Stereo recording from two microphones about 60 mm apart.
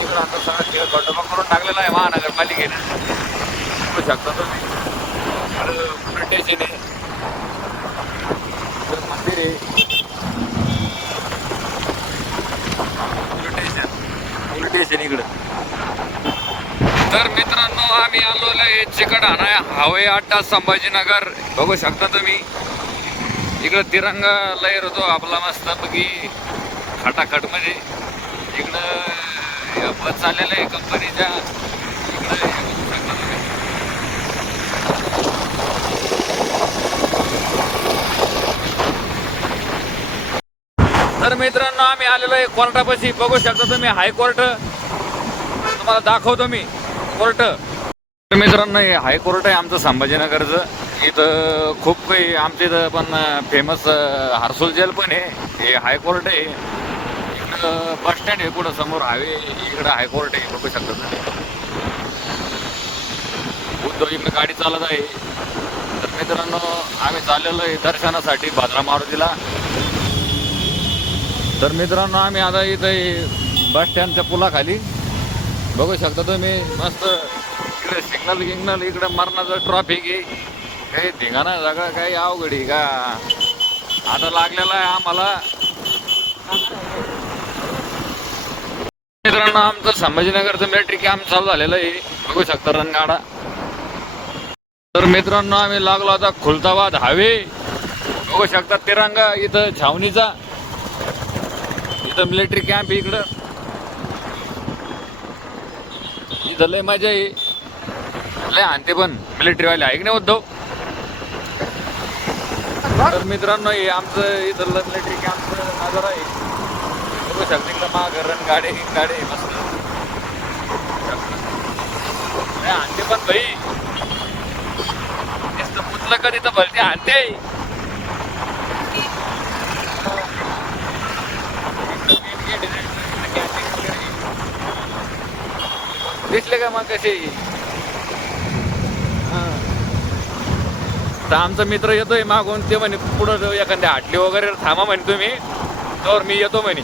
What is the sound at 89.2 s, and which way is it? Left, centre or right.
Speech, centre.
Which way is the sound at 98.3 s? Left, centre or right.
Left.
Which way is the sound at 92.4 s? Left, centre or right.
Centre.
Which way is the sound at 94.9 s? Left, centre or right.
Centre.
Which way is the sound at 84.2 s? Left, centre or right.
Centre.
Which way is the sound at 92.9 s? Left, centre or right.
Right.